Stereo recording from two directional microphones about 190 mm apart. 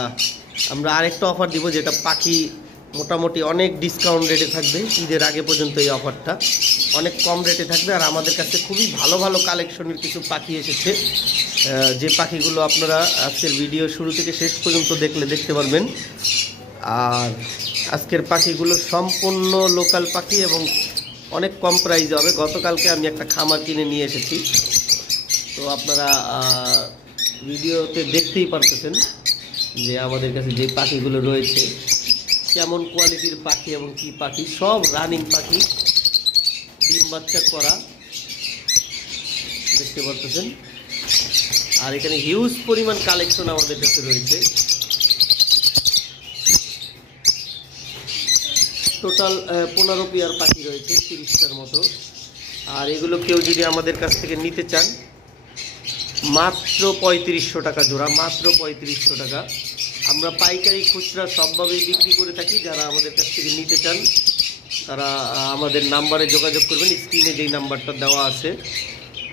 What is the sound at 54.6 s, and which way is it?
Speech, 5° right (ahead or behind).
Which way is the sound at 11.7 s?
5° left (ahead or behind).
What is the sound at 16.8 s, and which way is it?
Speech, 5° left (ahead or behind).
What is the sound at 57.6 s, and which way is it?
Speech, 10° left (ahead or behind).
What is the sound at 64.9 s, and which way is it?
Speech, 15° left (ahead or behind).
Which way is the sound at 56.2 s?
Centre (ahead or behind).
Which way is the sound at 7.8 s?
15° left (ahead or behind).